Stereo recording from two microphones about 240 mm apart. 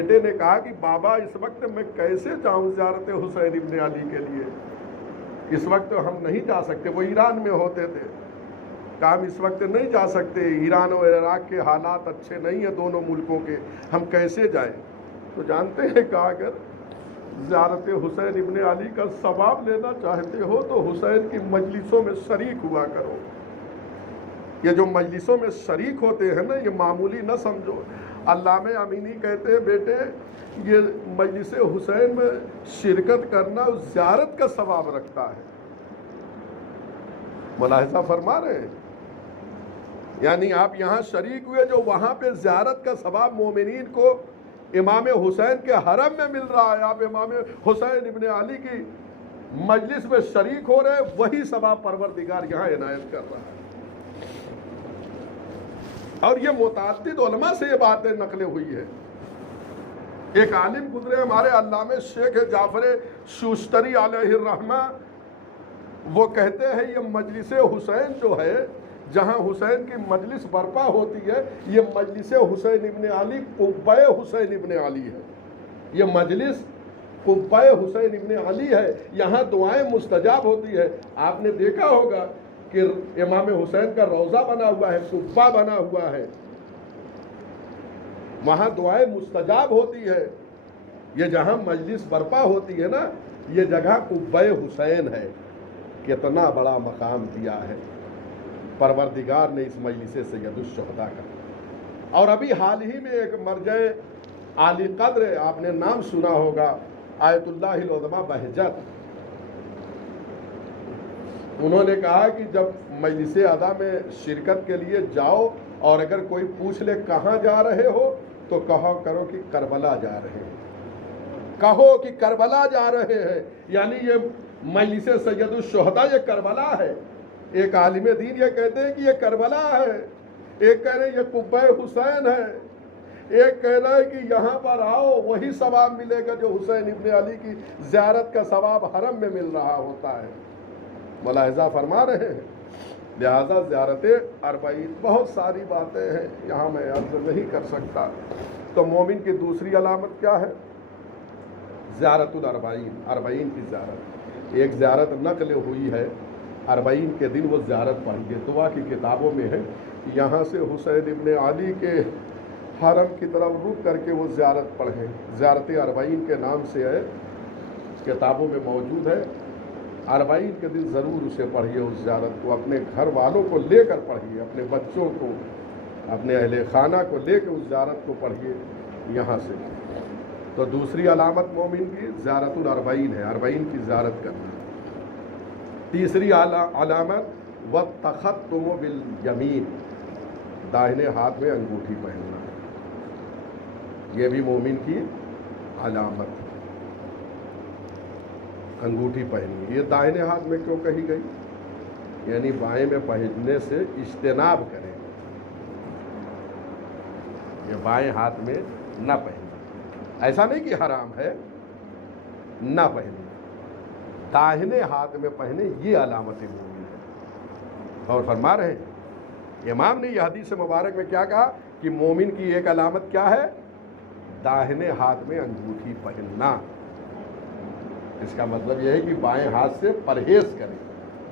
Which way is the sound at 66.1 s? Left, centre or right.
Left.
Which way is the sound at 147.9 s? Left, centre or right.
Left.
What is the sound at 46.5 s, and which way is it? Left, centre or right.
A man's voice, left.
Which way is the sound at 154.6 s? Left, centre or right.
Left.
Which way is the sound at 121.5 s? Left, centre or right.
Left.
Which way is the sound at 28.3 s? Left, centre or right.
Left.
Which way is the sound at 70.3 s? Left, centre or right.
Left.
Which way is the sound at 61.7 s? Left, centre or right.
Left.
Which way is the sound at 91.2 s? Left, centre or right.
Left.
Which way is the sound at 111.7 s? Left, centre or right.
Left.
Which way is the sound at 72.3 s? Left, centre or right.
Left.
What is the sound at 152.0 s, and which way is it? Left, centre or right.
A man's voice, left.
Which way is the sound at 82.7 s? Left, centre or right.
Left.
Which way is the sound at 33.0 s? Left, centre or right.
Left.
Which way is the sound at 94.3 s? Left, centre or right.
Left.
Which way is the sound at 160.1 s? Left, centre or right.
Left.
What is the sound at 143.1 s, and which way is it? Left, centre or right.
A man's voice, left.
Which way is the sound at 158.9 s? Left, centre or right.
Left.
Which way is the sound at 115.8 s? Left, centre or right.
Left.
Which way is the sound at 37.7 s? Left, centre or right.
Left.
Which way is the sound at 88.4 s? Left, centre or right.
Left.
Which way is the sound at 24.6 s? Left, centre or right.
Left.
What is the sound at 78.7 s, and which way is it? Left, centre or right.
Speech, left.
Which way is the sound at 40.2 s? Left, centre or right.
Left.